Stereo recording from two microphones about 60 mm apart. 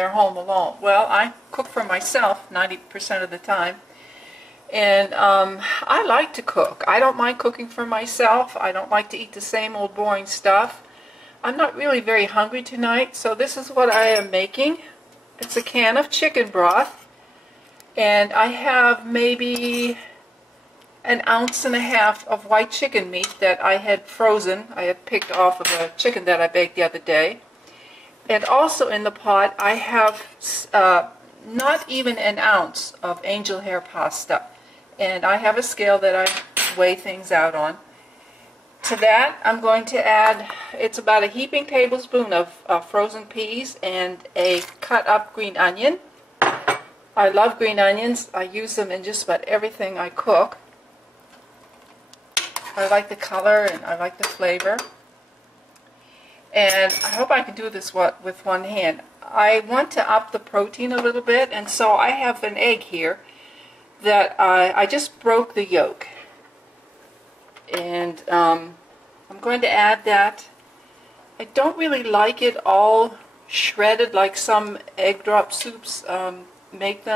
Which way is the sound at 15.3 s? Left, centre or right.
Centre.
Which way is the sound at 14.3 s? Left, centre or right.
Centre.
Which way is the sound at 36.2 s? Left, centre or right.
Right.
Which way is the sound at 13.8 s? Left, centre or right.
Right.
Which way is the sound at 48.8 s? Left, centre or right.
Centre.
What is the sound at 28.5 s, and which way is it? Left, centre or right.
Speech, centre.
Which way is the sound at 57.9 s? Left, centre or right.
Centre.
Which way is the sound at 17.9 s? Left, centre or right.
Centre.